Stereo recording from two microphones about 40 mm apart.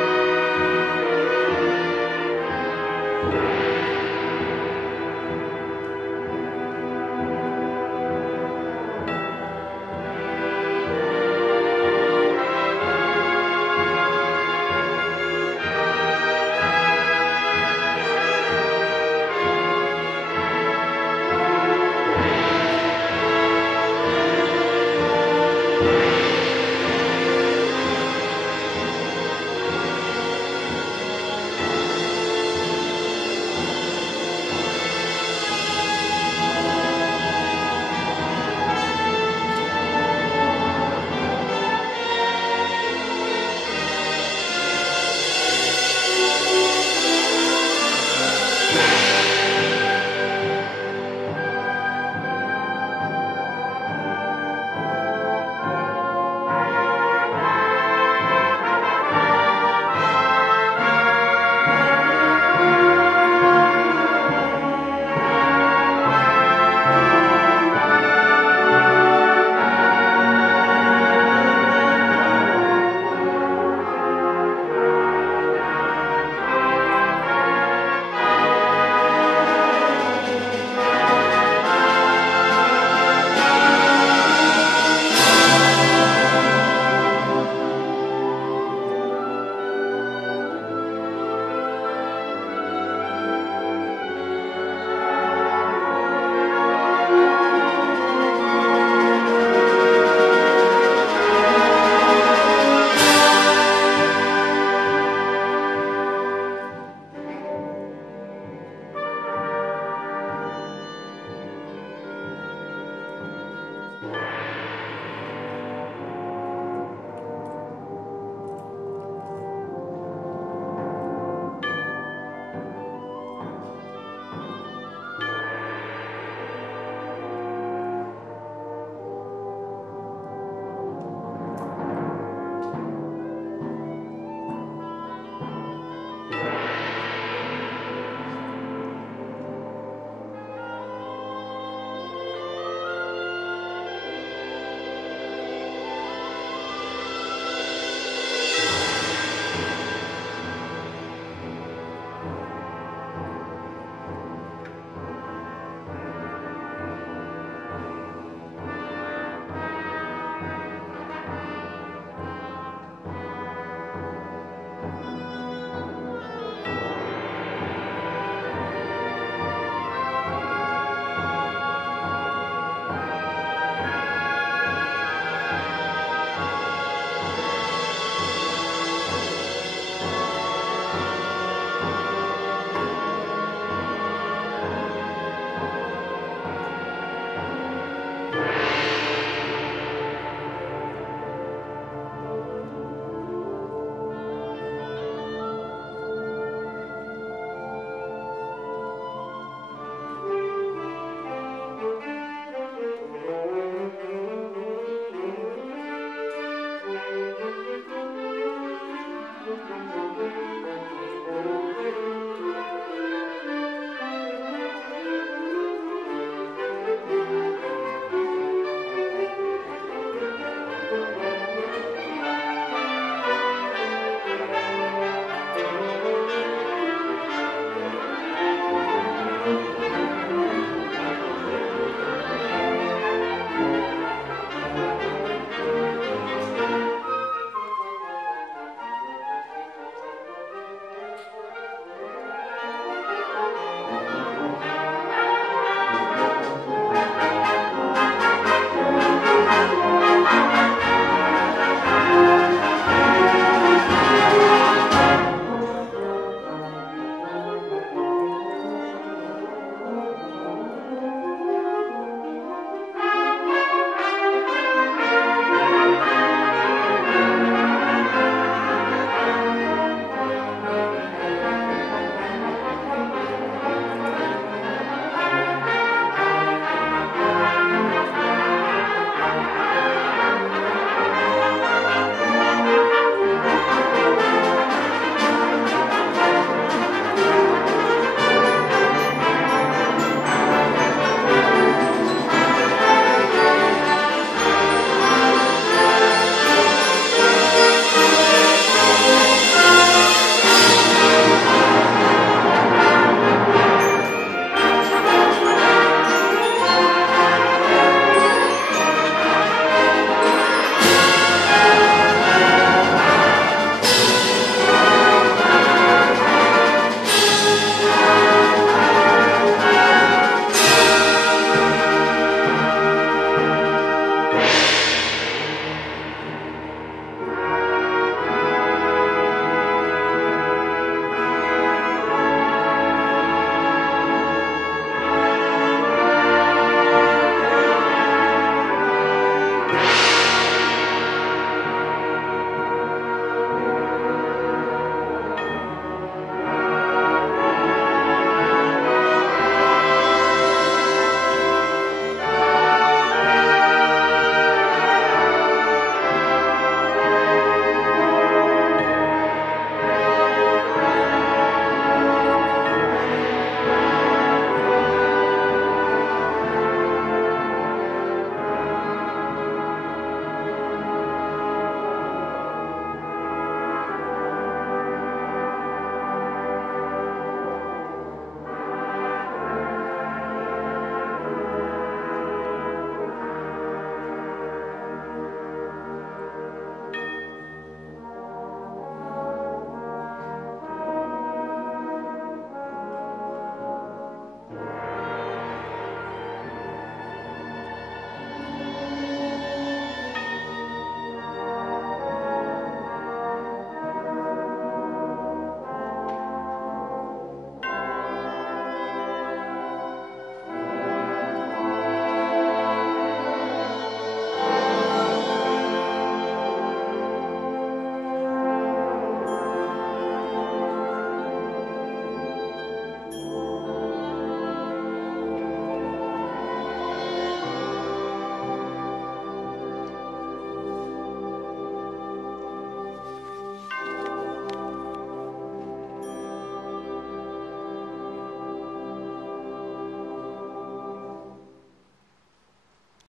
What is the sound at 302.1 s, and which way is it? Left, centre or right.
Music, centre.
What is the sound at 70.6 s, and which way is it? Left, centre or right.
Music, centre.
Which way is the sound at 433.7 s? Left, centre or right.
Centre.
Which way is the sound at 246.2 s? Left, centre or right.
Centre.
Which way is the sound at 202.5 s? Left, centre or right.
Centre.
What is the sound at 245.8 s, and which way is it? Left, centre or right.
Brass instrument, centre.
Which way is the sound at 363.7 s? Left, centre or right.
Centre.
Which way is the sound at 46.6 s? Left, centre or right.
Centre.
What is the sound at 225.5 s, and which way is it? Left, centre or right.
Music, centre.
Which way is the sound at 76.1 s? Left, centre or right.
Centre.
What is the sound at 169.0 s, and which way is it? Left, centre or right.
Music, right.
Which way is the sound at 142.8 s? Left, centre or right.
Centre.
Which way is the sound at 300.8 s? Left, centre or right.
Centre.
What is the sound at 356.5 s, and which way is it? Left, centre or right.
Music, left.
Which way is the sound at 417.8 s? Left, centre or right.
Centre.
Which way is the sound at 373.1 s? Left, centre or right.
Left.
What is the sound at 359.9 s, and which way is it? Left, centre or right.
Music, centre.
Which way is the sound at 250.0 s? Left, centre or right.
Centre.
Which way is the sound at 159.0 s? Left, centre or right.
Centre.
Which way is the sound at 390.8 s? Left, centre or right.
Centre.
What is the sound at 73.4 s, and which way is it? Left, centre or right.
Brass instrument, centre.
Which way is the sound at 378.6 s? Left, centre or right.
Centre.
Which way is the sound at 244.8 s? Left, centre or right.
Centre.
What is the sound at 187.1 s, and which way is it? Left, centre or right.
Music, centre.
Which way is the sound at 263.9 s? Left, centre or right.
Centre.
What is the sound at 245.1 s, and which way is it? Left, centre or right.
Brass instrument, left.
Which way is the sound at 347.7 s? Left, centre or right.
Centre.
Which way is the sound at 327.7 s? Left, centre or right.
Right.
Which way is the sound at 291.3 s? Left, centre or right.
Centre.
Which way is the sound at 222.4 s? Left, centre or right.
Centre.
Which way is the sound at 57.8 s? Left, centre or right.
Centre.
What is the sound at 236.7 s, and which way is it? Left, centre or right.
Music, centre.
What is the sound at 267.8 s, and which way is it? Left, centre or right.
Brass instrument, centre.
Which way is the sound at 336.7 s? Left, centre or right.
Centre.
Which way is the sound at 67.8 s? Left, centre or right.
Centre.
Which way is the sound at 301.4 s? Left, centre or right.
Centre.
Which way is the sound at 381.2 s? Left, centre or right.
Centre.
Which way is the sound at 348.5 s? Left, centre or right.
Centre.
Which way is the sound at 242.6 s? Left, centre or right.
Centre.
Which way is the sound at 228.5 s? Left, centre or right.
Centre.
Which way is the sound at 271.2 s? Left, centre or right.
Centre.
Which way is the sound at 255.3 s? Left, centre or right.
Right.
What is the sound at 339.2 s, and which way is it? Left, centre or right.
Music, centre.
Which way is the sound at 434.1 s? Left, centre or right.
Centre.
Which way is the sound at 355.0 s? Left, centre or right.
Centre.